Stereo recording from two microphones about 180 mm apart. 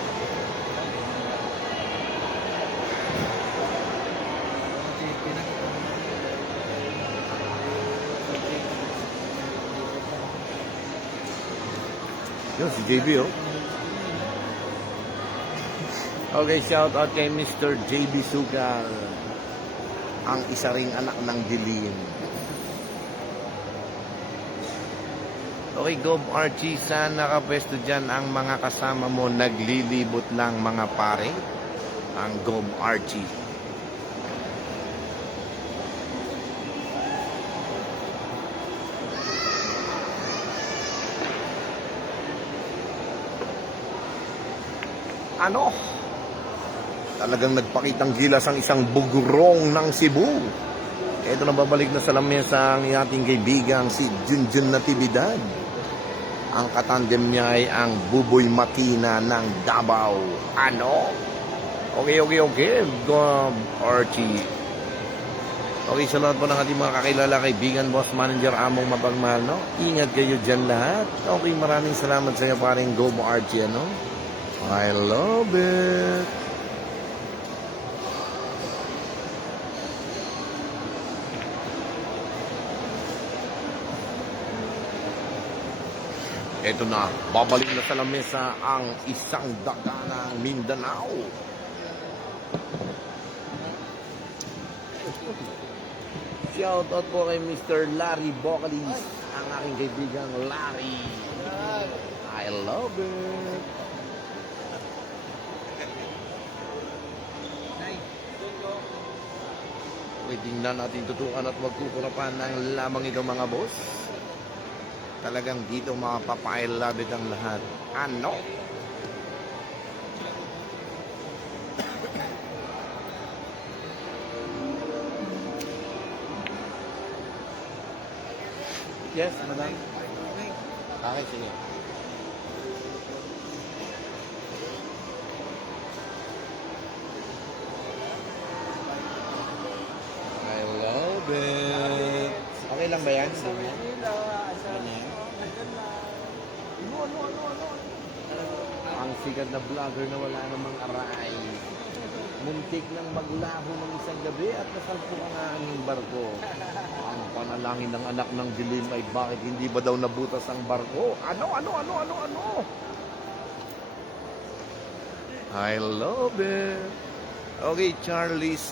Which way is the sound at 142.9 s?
45° right (ahead or behind).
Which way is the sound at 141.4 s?
40° right (ahead or behind).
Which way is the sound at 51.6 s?
10° right (ahead or behind).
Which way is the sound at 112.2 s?
Centre (ahead or behind).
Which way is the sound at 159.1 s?
10° right (ahead or behind).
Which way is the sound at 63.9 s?
10° right (ahead or behind).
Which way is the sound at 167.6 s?
5° left (ahead or behind).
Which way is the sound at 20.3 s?
15° right (ahead or behind).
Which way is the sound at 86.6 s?
5° right (ahead or behind).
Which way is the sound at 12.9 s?
15° right (ahead or behind).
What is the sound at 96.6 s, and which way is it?
Speech, 10° right (ahead or behind).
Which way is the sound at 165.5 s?
Centre (ahead or behind).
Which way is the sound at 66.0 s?
5° right (ahead or behind).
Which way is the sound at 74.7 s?
15° right (ahead or behind).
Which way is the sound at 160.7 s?
10° right (ahead or behind).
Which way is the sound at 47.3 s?
20° right (ahead or behind).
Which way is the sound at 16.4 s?
15° right (ahead or behind).